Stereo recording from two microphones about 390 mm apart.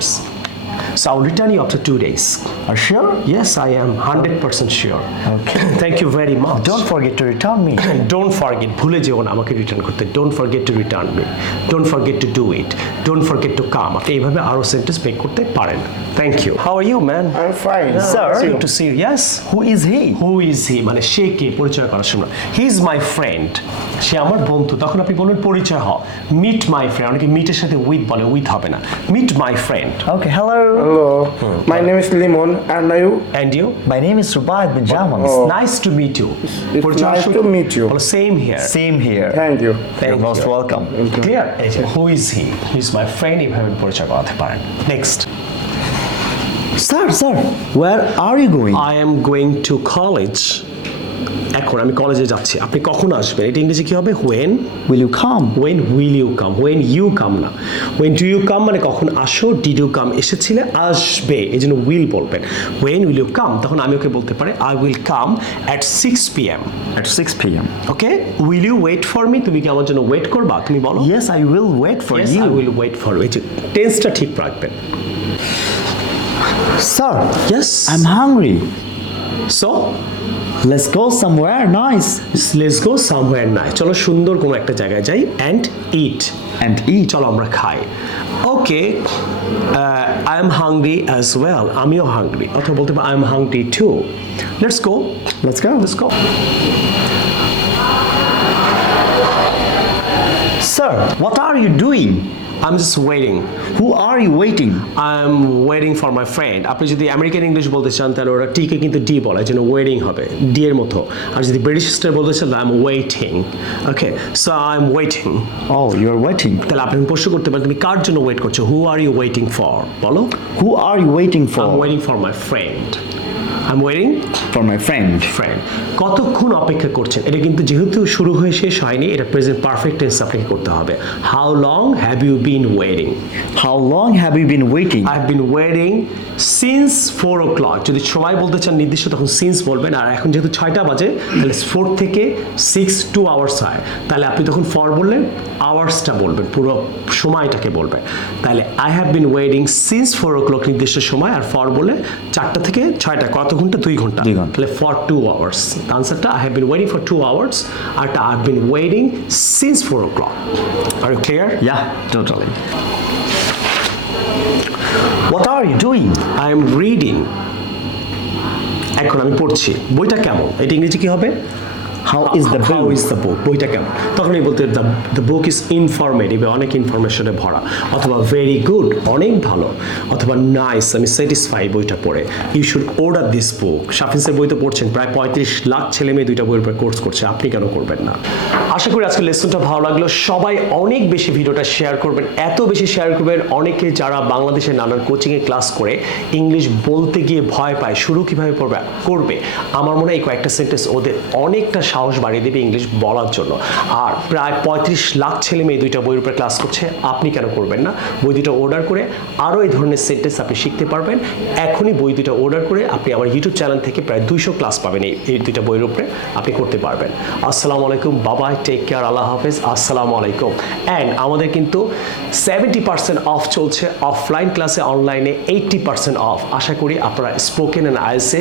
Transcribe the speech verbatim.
So I'll return you after two days. Are you sure? Yes, I am one hundred percent sure. Okay. Thank you very much. Don't forget to return me. Don't forget. ভুলে যেও না আমাকে return করতে. Don't forget to return me. Don't forget to do it. Don't forget to come. আপনি এইভাবে আরো sentence make করতে পারেন. Thank you. How are you, man? I'm fine. No, sir, good to see you. Yes. Who is he? Who is he? মানে সে কে পরিচয় করার সময়. He is my friend. সে আমার বন্ধু. তখন আপনি বলবেন পরিচয় হও. Meet my friend. অনেকে মিটের সাথে with বলে, with হবে না. Meet my friend. Okay, hello. Hello. Hmm. My name is Limon. And you? And you? My name is Rubaiyat bin Jamal. Oh. It's nice to meet you. It's nice to meet you. Well, same here. Same here. Thank you. Thank You're most you. welcome. Clear? Who is he? He's my friend. এইভাবে পরিচয় করাতে পারেন. Next. Sir, sir, where are you going? I am going to college. এখন আমি কলেজে যাচ্ছি। আপনি কখন আসবেন? এটা ইংরেজি কি হবে? When will you come? When will you come? When you come না। When do you come মানে কখন আসো? Did you come এসেছিলে? আসবে। এজন্য will বলবেন। When will you come? তখন আমি ওকে বলতে পারি I will come at six p m At six p m Okay? Will you wait for me? তুমি কি আমার জন্য ওয়েট করবা? তুমি বলো। Yes, I will wait for yes, you. Yes, I will wait for you. টেন্সটা ঠিক রাখবেন। Sir, yes, I'm hungry. So, let's go somewhere nice. Let's go somewhere nice. চলো সুন্দর কোনো একটা জায়গায় যাই and eat. And eat. চলো আমরা খাই. Okay, uh, I am hungry as well. আমিও hungry. অথবা বলতে পারি I am hungry too. Let's go. Let's go. Let's go. Sir, what are you doing? I'm just waiting. Who are you waiting? I'm waiting for my friend. আপনি যদি American English বলতে চান তাহলে ওরা টি কে কিন্তু ডি বলে, যেন ওয়েটিং হবে ডি এর মতো। আর যদি ব্রিটিশ স্টাইল বলতে চান I'm waiting. Okay, so I'm waiting. Oh, you're waiting. তাহলে আপনি প্রশ্ন করতে পারেন তুমি কার জন্য ওয়েট করছো? Who are you waiting for? বলো। Who are you waiting for? I'm waiting for my friend. I'm waiting for my friend. Friend. কতক্ষণ অপেক্ষা করছেন? এটা কিন্তু যেহেতু শুরু হয়ে শেষ হয়নি, এটা প্রেজেন্ট পারফেক্ট টেন্স আপনাকে করতে হবে। How long have you been waiting? How long have you been waiting? I've been waiting since four o'clock. যদি সবাই বলতে চান নির্দিষ্ট তখন since বলবেন, আর এখন যেহেতু ছয়টা বাজে তাহলে four থেকে six two hours হয়। তাহলে আপনি তখন for বললেন আওয়ার্সটা বলবেন, পুরো সময়টাকে বলবেন। তাহলে I have been waiting since four o'clock নির্দিষ্ট সময়, আর for বলে চারটা থেকে ছয়টা কত ঘন্টা? দুই ঘন্টা। তাহলে for two hours. The answer I have been waiting for two hours. R I have been waiting since four o'clock. Are you clear? Yeah, totally. What are you doing? I am reading. এখন আমি পড়ছি। বইটা কেমন? এটা ইংরেজি কি হবে? How is the book? How is the book? বইটা কেমন? তখন আমি বলতে the the book is informative, অনেক ইনফরমেশনে ভরা, অথবা very good, অনেক ভালো, অথবা nice, আমি satisfied বইটা পড়ে। You should order this book. শাফিন্সের বই তো পড়ছেন, প্রায় পঁয়ত্রিশ লাখ ছেলে মেয়ে দুইটা বইয়ের উপর কোর্স করছে, আপনি কেন করবেন না? আশা করি আজকের লেসনটা ভালো লাগলো। সবাই অনেক বেশি ভিডিওটা শেয়ার করবেন, এত বেশি শেয়ার করবেন অনেকে যারা বাংলাদেশের নানান কোচিংয়ে ক্লাস করে ইংলিশ বলতে গিয়ে ভয় পায়, শুরু কিভাবে পড়বে করবে। আমার মনে হয় এই কয়েকটা সেন্টেন্স ওদের অনেকটা সাহস বাড়িয়ে দেবে ইংলিশ বলার জন্য। আর প্রায় পঁয়ত্রিশ লাখ ছেলে মেয়ে দুইটা বইয়ের উপরে ক্লাস করছে, আপনি কেন করবেন না? বই দুটো অর্ডার করে আরও এই ধরনের সেন্টেন্স আপনি শিখতে পারবেন। এখনই বই দুটো অর্ডার করে আপনি আমার ইউটিউব চ্যানেল থেকে প্রায় দুইশো ক্লাস পাবেন এই দুইটা বইয়ের উপরে, আপনি করতে পারবেন। আসসালামু আলাইকুম, বাবাই, টেক কেয়ার, আল্লাহ হাফেজ, আসসালামু আলাইকুম। অ্যান্ড আমাদের কিন্তু সেভেন্টি পার্সেন্ট অফ চলছে অফলাইন ক্লাসে, অনলাইনে এইটটি পার্সেন্ট অফ। আশা করি আপনারা স্পোকেন অ্যান্ড আইএলটিএস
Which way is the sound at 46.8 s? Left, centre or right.
Left.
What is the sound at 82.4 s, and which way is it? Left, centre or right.
Speech, right.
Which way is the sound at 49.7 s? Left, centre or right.
Right.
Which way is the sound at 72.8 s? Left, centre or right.
Right.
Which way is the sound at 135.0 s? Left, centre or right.
Right.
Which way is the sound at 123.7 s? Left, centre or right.
Right.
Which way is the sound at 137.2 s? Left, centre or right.
Right.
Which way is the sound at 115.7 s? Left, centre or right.
Left.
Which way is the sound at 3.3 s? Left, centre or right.
Right.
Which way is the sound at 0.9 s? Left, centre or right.
Right.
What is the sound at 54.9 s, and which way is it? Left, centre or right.
Speech, centre.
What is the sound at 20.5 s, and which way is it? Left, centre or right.
Speech, right.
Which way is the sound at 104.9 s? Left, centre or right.
Right.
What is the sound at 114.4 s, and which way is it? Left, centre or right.
A man's voice, right.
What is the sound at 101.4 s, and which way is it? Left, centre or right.
Speech, left.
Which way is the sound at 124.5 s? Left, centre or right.
Left.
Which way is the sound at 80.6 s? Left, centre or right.
Left.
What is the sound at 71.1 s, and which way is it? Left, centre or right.
Speech, left.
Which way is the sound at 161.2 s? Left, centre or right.
Right.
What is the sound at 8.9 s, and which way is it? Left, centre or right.
Speech, right.